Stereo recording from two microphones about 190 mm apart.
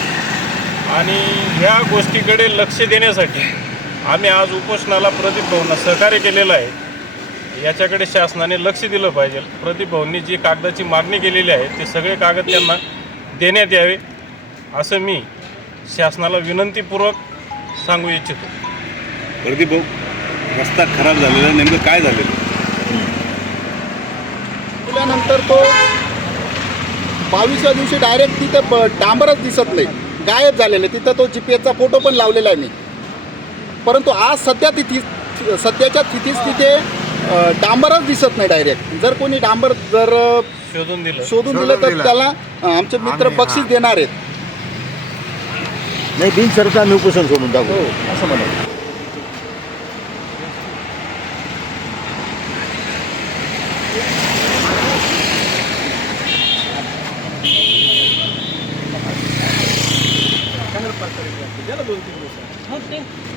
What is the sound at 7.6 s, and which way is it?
Speech, 40° right (ahead or behind).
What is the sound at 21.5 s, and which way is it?
Speech, 60° right (ahead or behind).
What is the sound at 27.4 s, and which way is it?
Speech, 30° right (ahead or behind).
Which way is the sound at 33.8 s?
30° right (ahead or behind).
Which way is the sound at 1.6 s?
40° right (ahead or behind).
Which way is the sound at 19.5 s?
65° right (ahead or behind).